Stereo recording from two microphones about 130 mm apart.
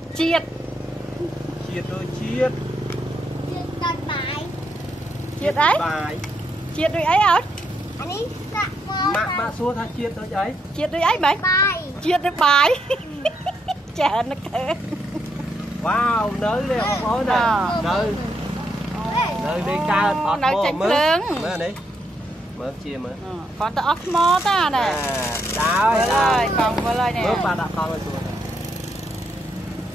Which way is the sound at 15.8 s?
5° left (ahead or behind).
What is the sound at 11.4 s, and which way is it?
A child's voice, 20° left (ahead or behind).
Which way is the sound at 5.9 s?
5° right (ahead or behind).